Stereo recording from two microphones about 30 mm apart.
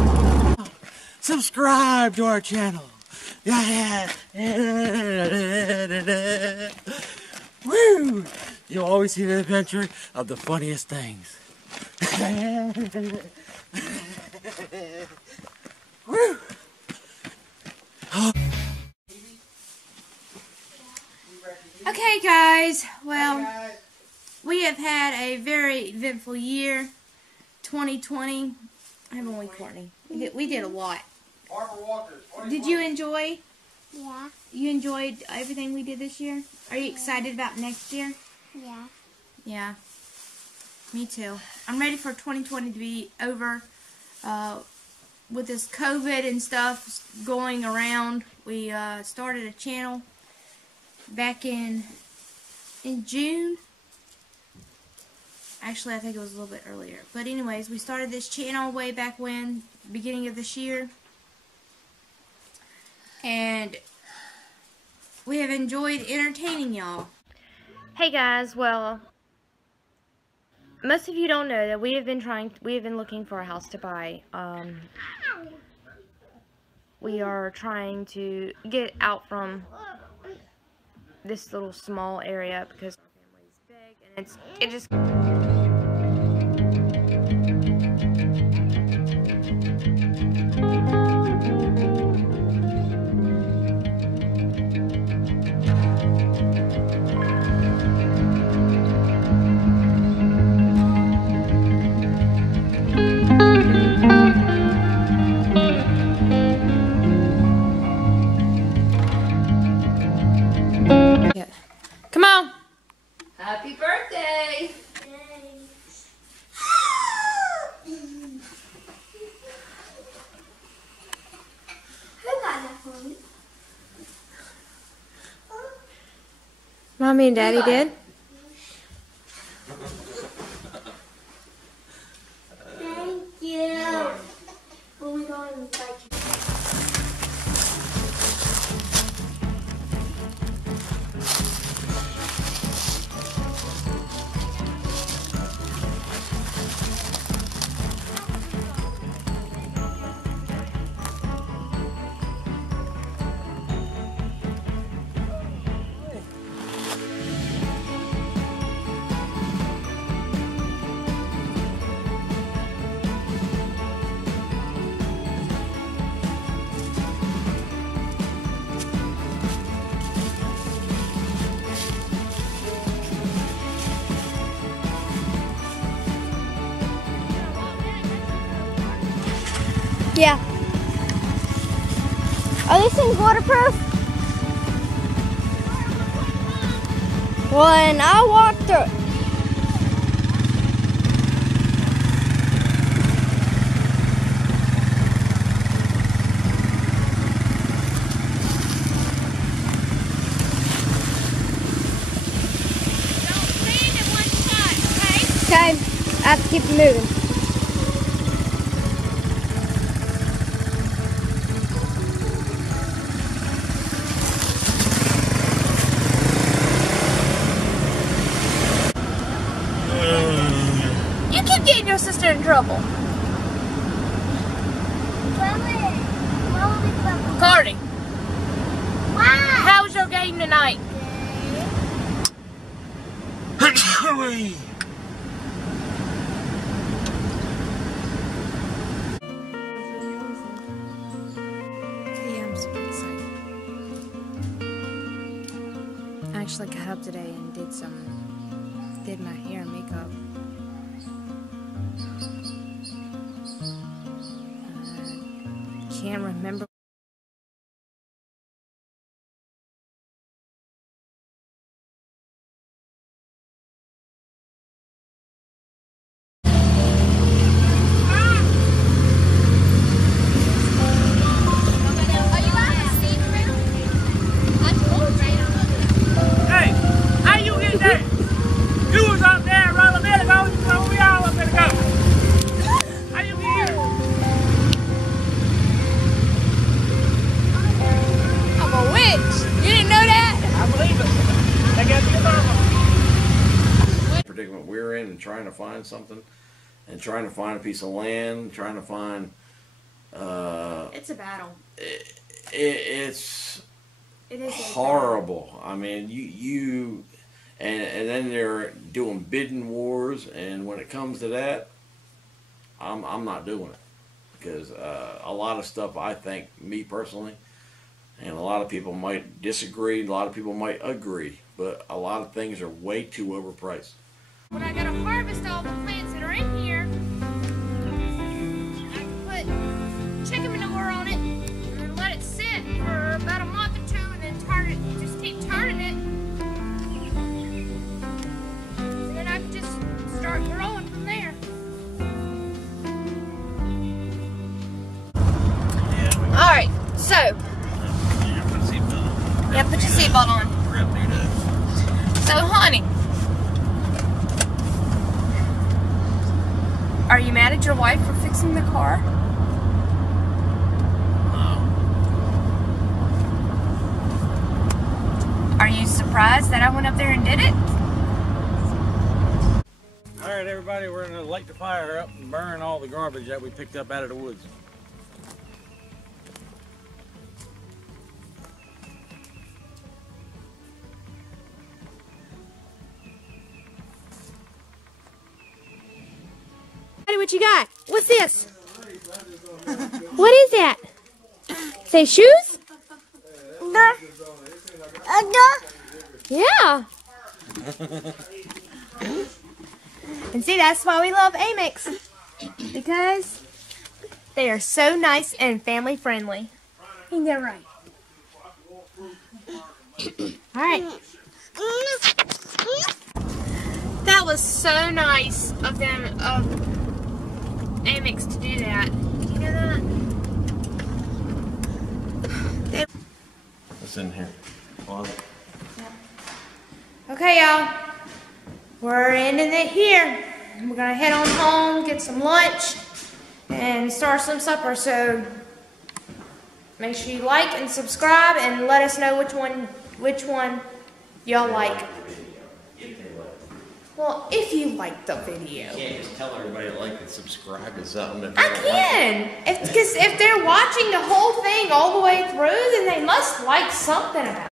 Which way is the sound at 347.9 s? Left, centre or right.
Centre.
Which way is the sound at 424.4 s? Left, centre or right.
Centre.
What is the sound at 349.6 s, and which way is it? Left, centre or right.
Vehicle, centre.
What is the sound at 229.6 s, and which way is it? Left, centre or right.
Vehicle, centre.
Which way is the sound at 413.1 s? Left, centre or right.
Centre.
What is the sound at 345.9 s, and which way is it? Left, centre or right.
Vehicle, centre.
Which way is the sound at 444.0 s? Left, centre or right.
Centre.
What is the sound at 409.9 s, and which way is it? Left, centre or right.
Speech, left.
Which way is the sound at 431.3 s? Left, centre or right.
Centre.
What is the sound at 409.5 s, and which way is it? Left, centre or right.
Speech, centre.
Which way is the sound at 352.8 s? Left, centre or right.
Centre.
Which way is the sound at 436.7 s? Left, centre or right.
Centre.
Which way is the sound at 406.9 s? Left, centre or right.
Centre.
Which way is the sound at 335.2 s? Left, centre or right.
Centre.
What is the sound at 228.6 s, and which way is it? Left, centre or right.
Meow, centre.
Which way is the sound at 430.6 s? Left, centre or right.
Centre.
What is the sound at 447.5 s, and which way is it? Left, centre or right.
Speech, centre.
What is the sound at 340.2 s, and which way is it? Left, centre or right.
Music, centre.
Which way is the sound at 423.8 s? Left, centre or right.
Centre.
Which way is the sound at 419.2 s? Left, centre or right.
Centre.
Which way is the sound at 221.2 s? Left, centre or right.
Centre.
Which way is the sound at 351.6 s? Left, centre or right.
Centre.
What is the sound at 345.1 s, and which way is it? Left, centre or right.
Music, centre.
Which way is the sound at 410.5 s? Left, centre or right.
Centre.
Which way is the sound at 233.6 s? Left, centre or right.
Centre.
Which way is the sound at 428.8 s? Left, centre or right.
Centre.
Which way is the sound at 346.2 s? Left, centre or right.
Centre.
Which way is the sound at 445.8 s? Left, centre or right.
Centre.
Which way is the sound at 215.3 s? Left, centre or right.
Centre.